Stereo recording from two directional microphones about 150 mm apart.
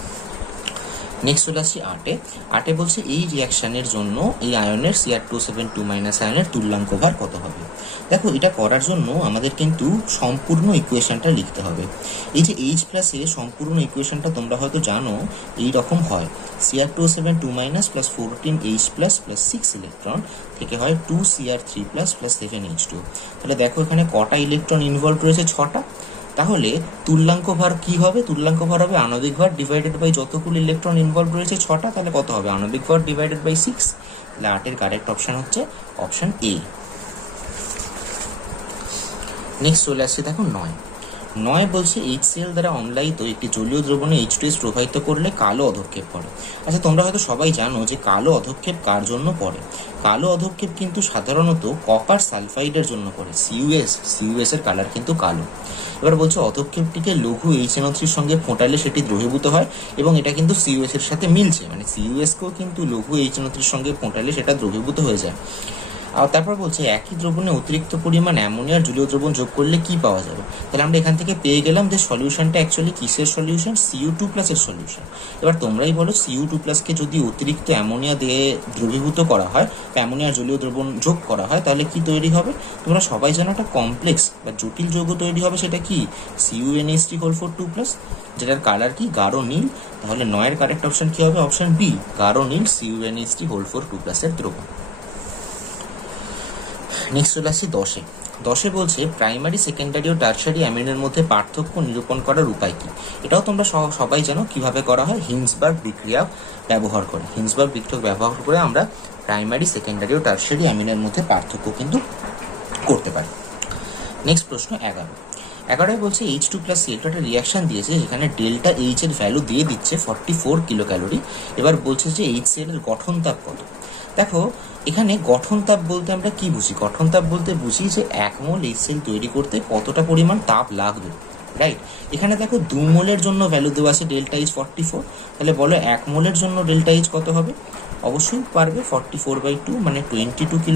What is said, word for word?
Next চলে আসছি আটে। আটে বলছে এই রিয়াকশানের জন্য এই আয়নের সি আর টু সেভেন টু মাইনাস আয়নের তুল্যাঙ্ক ভার কত হবে। দেখো এটা করার জন্য আমাদের কিন্তু সম্পূর্ণ ইকুয়েশনটা লিখতে হবে। এই যে এইচ প্লাসে সম্পূর্ণ ইকুয়েশনটা তোমরা হয়তো জানো এই রকম হয়, সি আর two seven two minus plus fourteen H plus plus six electron থেকে হয় টু সি আর three plus plus seven H two. তাহলে দেখো এখানে কটা ইলেকট্রন ইনভলভ রয়েছে, ছটা। তাহলে তুল্যাঙ্ক ভার কি হবে, তুল্যাঙ্ক ভার হবে আণবিক ভার ডিভাইডেড বাই যতগুলো ইলেকট্রন ইনভলভ রয়েছে ছটা, তাহলে কত হবে আণবিক ভার ডিভাইডেড বাই সিক্স। তাহলে আটের কারেক্ট অপশন হচ্ছে অপশন এ। নেক্সট চলে আসছে দেখো নয়। নয় বলছে এইচসিএল দ্বারা অম্লায়িত একটি জলীয় দ্রবণে এইচ টু এস প্রবাহিত করলে কালো অধক্ষেপ পড়ে। আচ্ছা তোমরা হয়তো সবাই জানো যে কালো অধক্ষেপ কার জন্য পড়ে। কালো অধক্ষেপ কিন্তু সাধারণত কপার সালফাইডের জন্য পড়ে, সিইউএস সিইউএস এর কালার কিন্তু কালো। এবার বলছে অধক্ষেপটিকে লঘু এইচ এন ও থ্রির সঙ্গে ফোটালে সেটি দ্রবীভূত হয় এবং এটা কিন্তু সিইউএস এর সাথে মিলছে, মানে সিইউএস কেও কিন্তু লঘু এইচ এন ও থ্রির সঙ্গে ফোটালে সেটা দ্রবীভূত হয়ে যায়। আর তারপর বলছে একই দ্রবণে অতিরিক্ত পরিমাণ অ্যামোনিয়ার জলীয় দ্রবণ যোগ করলে কি পাওয়া যাবে। তাহলে আমরা এখান থেকে পেয়ে গেলাম যে সলিউশনটা অ্যাকচুয়ালি কিসের সলিউশন, সিইউ টু প্লাসের সলিউশন। এবার তোমরাই বলো সিইউ টু প্লাসকে যদি অতিরিক্ত অ্যামোনিয়া দিয়ে দ্রবীভূত করা হয়, অ্যামোনিয়ার জলীয় দ্রবণ যোগ করা হয়, তাহলে কি তৈরি হবে। তোমরা সবাই জানো একটা কমপ্লেক্স বা জটিল যৌগ তৈরি হবে, সেটা কি CU N H three whole four two plus, যেটার কালার কি গাঢ় নীল। তাহলে নয়ের কারেক্ট অপশন কি হবে, অপশন বি গাঢ় নীল CU N H three whole four two প্লাসের দ্রবণ। নেক্সট চলে আসছি দশে। দশে বলছে প্রাইমারি সেকেন্ডারি ও টারশারি অ্যামিনের মধ্যে পার্থক্য নিরূপণ করার উপায় কি। এটাও তোমরা সবাই জানো কিভাবে করা হয়, হিন্সবার্গ বিক্রিয়া ব্যবহার করে। হিন্সবার্গ বিক্রিয়া ব্যবহার করে আমরা প্রাইমারি সেকেন্ডারি ও টারশারি অ্যামিনের মধ্যে পার্থক্য কিন্তু করতে পারি। নেক্সট প্রশ্ন এগারো। এগারোয় বলছে এইচ টু প্লাস সি একটা রিয়াকশন দিয়েছে যেখানে ডেল্টা এইচ এর ভ্যালু দিয়ে দিচ্ছে ফর্টি ফোর কিলো ক্যালোরি। এবার বলছে যে এইচ সি এল এর গঠন তাপ কত। দেখো এখানে গঠন তাপ বলতে আমরা কি বুঝি, গঠন তাপ বলতে বুঝি যে এক মোল এইচসিএল তৈরি করতে কতটা পরিমাণ তাপ লাগবে, রাইট। এখানে দেখো দু মোলের জন্য ভ্যালু দেওয়া আছে ডেল্টা এইচ ফর্টি ফোর, তাহলে বলো এক মোলের জন্য ডেল্টা এইচ কত হবে। অবশ্যই পারবে, ফর্টি ফোর বাই টু মানে টোয়েন্টি টু কিলো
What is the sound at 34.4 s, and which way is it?
Speech, 50° right (ahead or behind).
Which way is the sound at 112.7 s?
50° right (ahead or behind).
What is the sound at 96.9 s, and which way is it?
Speech, 30° right (ahead or behind).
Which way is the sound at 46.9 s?
40° right (ahead or behind).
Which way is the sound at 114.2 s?
30° right (ahead or behind).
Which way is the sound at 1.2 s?
30° right (ahead or behind).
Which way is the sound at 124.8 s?
40° right (ahead or behind).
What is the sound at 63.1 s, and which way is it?
Speech, 40° right (ahead or behind).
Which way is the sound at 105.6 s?
25° right (ahead or behind).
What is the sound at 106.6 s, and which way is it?
Speech, 45° right (ahead or behind).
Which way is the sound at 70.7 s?
40° right (ahead or behind).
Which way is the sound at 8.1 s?
45° right (ahead or behind).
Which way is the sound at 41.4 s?
45° right (ahead or behind).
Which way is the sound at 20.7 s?
45° right (ahead or behind).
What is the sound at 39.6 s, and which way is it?
Speech, 30° right (ahead or behind).